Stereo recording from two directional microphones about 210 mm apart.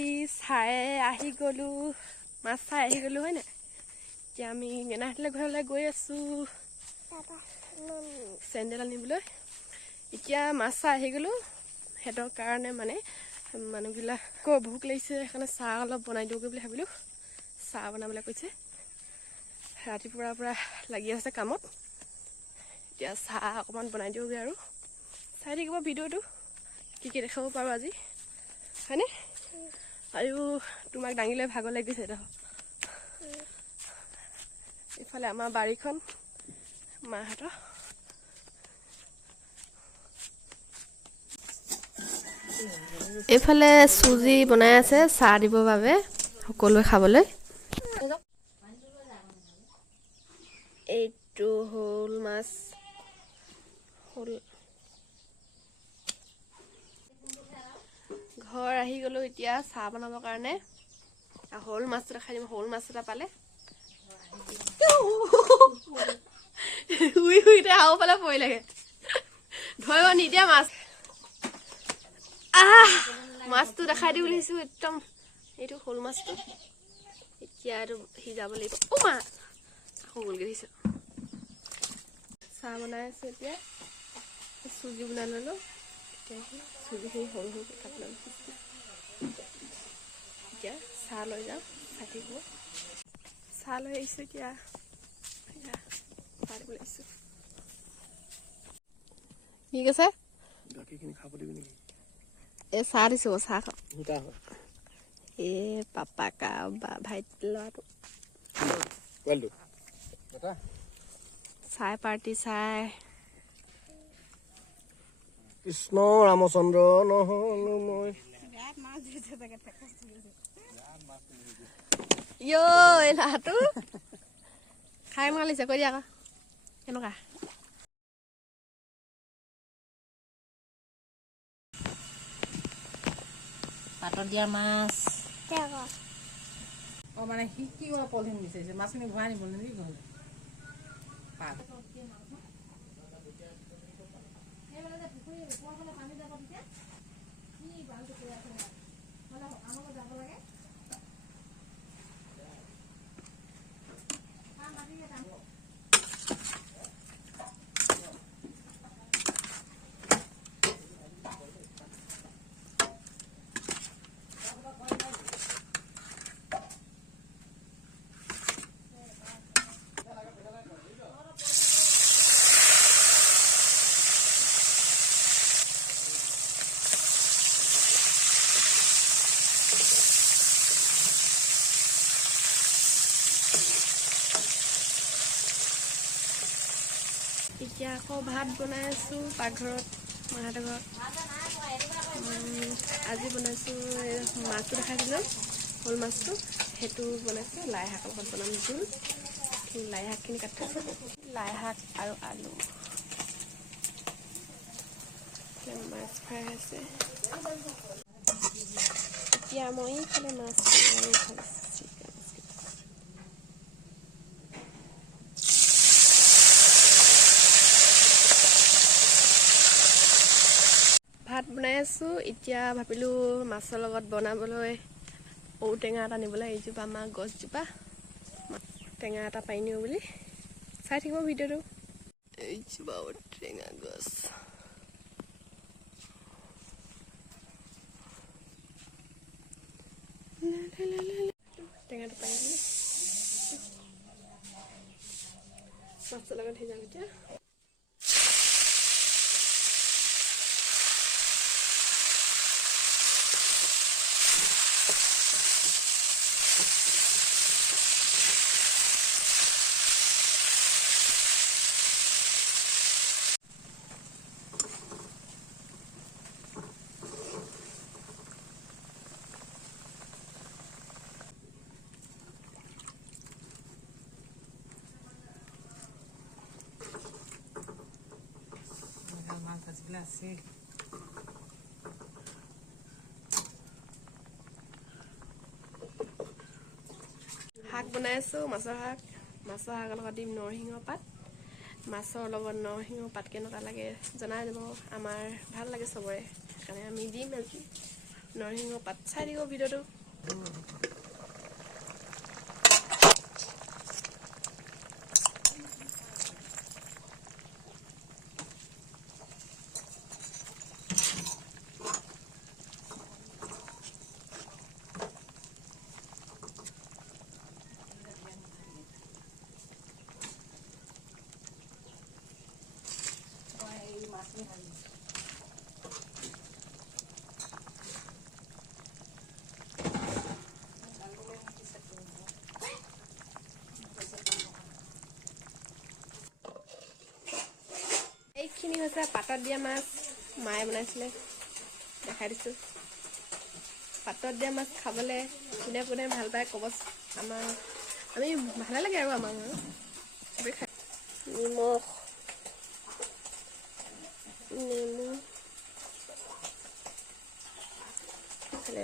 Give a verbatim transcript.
চাই আহি গ'লোঁ, মাছ চাই আহি গ'লোঁ হয় নাই। এতিয়া আমি গেনাহঁতলৈ ঘৰলৈ গৈ আছোঁ চেণ্ডেল আনিবলৈ। এতিয়া মাছ চাই আহি গ'লোঁ, সিহঁতৰ কাৰণে মানে মানুহবিলাক আকৌ ভোক লাগিছে, সেইকাৰণে চাহ অলপ বনাই দিওঁগৈ বুলি ভাবিলোঁ। চাহ বনাবলৈ কৈছে, ৰাতিপুৱাৰ পৰা লাগি আছে কামত। এতিয়া চাহ অকণমান বনাই দিওঁগৈ আৰু চাই থাকিব ভিডিঅ'টো, কি কি দেখাব পাৰোঁ আজি হয়নে। আৰু তোমাক দাঙিলৈ ভাগৰ লাগিছে দেখোন। ইফালে আমাৰ বাৰীখন মাহঁতৰ। এইফালে চুজি বনাই আছে চাহ দিবৰ বাবে সকলোৱে খাবলৈ। এইটো হ'ল মাছ, হ'ল ঘৰ আহি গ'লোঁ এতিয়া চাহ বনাবৰ কাৰণে। শ'ল মাছ এটা খাই দিম, শ'ল মাছ এটা পালে শুই শুই আও পালে ভয় লাগে, ধৰিব নিদিয়া মাছ। আহ মাছটো দেখাই দিওঁ বুলিছোঁ একদম, এইটো শ'ল মাছটো। এতিয়া এইটো সিজাব লাগিব। অ' মা আকৌ গ'লগৈ দিছোঁ। চাহ বনাই আছোঁ এতিয়া, চুজি বনাই ল'লোঁ। চুজিখিনি সৰু সৰুকৈ কাটি ল'লোঁ। এতিয়া চাহ লৈ যাওঁ, খাই থাকিব। চাহ লৈ আহিছোঁ এতিয়া, চাহ দিবলৈ আহিছোঁ। কি কৈছে? এই চাহ দিছোঁ, চাহ খাওঁ। এই পাপাকা ভাইটি ল'ৰাটো চাই পাৰ্টি চাই। কৃষ্ণ ৰামচন্দ্ৰ নহ'লো মই। ইয়' এই ল'ৰাটো খাই মালিছে, কৈ দিয়া আকৌ কেনেকুৱা। পাতত দিয়া মাছ অ' মানে সি কি পলিথিন বিচাৰিছে, মাছখিনি ভৰাই নিব নেকি ঘৰলৈ। পাত এতিয়া আকৌ ভাত বনাই আছোঁ পাকঘৰত। মাহঁতৰ ঘৰত আজি বনাইছোঁ মাছটো দেখাইছিলোঁ শ'ল মাছটো সেইটো বনাইছোঁ লাই শাকৰ লগত বনাম জোল লাই শাকখিনি কাটি থৈছোঁ লাই শাক আৰু আলু মাছ ফ্ৰাই আছে এতিয়া মই ইফালে মাছ আৰু ইফালে ভাত বনাই আছোঁ এতিয়া ভাবিলোঁ মাছৰ লগত বনাবলৈ ঔটেঙা এটা নিবলৈ এইজোপা আমাৰ গছজোপা টেঙা এটা পাই নিওঁ বুলি চাই থাকিব ভিডিঅ'টো এইজোপা ঔটেঙা গছ টেঙাটো পাই নিলে মাছৰ লগত সিজাম এতিয়া Assim. শাক বনাই আছোঁ মাছৰ শাক মাছৰ শাকৰ লগত দিম নৰসিংহ পাত মাছৰ লগত নৰসিংহ পাত কেনেকুৱা লাগে জনাই দিব আমাৰ ভাল লাগে চবৰে সেইকাৰণে আমি দিম আজি নৰসিংহ পাত চাই দিব ভিডিঅ'টো এইখিনি হৈছে পাতত দিয়া মাছ মায়ে বনাইছিলে দেখাই দিছোঁ পাতত দিয়া মাছ খাবলৈ কোনে কোনে ভাল পায় ক'ব আমাৰ আমি ভালে লাগে আৰু আমাৰ নিমখ নেমু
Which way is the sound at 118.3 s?
25° right (ahead or behind).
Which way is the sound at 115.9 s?
25° left (ahead or behind).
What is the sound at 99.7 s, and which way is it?
Speech, 20° left (ahead or behind).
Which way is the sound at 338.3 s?
Centre (ahead or behind).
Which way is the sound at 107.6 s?
15° right (ahead or behind).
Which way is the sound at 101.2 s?
5° right (ahead or behind).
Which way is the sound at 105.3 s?
10° left (ahead or behind).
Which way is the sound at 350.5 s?
5° right (ahead or behind).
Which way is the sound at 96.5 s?
Centre (ahead or behind).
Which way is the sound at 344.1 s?
5° right (ahead or behind).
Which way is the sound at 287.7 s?
Centre (ahead or behind).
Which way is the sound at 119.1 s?
Centre (ahead or behind).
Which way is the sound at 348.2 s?
5° right (ahead or behind).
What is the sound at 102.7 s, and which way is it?
Speech, 20° left (ahead or behind).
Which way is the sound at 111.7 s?
5° left (ahead or behind).